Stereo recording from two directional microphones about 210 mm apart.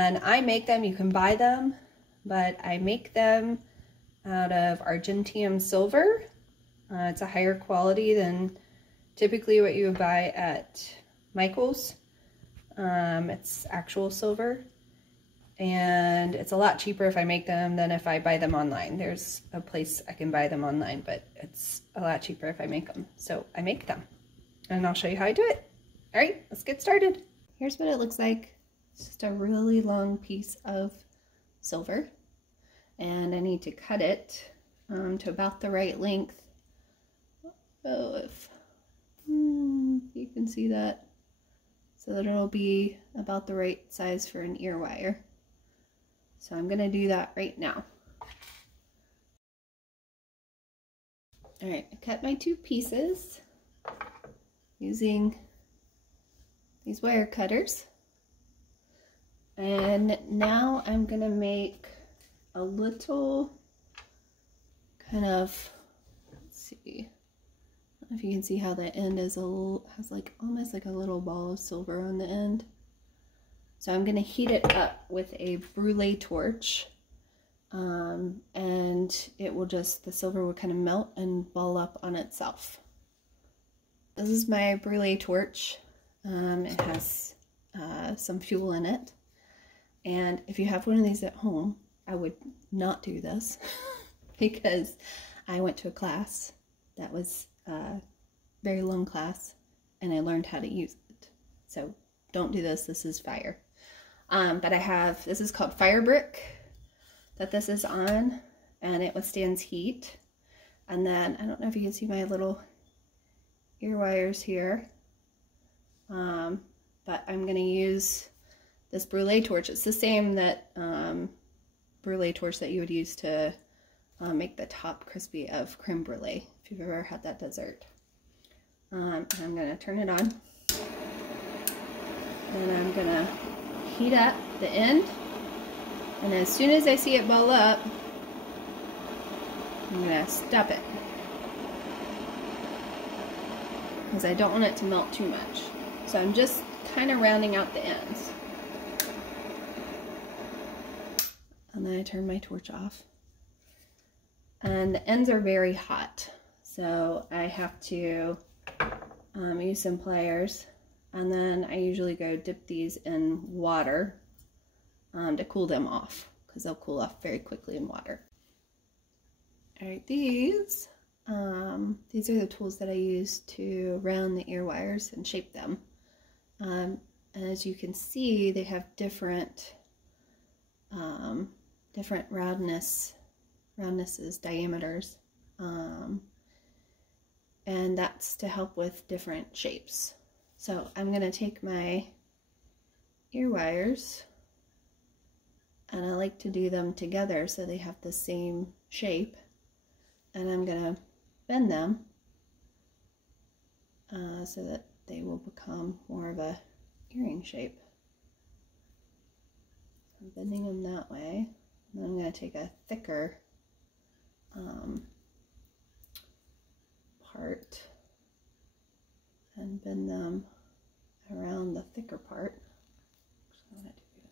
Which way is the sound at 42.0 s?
35° left (ahead or behind).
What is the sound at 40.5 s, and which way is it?
Speech, 35° left (ahead or behind).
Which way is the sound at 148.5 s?
10° left (ahead or behind).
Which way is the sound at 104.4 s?
35° left (ahead or behind).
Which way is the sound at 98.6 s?
30° left (ahead or behind).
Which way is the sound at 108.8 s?
30° left (ahead or behind).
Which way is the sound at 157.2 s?
30° left (ahead or behind).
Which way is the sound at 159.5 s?
30° left (ahead or behind).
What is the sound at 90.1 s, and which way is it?
Speech, 35° left (ahead or behind).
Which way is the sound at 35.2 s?
35° left (ahead or behind).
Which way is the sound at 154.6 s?
30° left (ahead or behind).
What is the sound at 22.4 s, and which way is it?
A woman's voice, 5° left (ahead or behind).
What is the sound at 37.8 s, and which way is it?
Speech, 35° left (ahead or behind).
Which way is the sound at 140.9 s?
5° left (ahead or behind).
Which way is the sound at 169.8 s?
35° left (ahead or behind).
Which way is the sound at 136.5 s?
30° left (ahead or behind).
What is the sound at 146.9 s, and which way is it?
Speech, 30° left (ahead or behind).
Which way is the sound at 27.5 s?
35° left (ahead or behind).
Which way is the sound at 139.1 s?
5° left (ahead or behind).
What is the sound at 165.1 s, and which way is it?
Speech, 35° left (ahead or behind).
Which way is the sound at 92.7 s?
35° left (ahead or behind).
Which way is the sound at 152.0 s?
30° left (ahead or behind).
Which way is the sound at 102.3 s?
30° left (ahead or behind).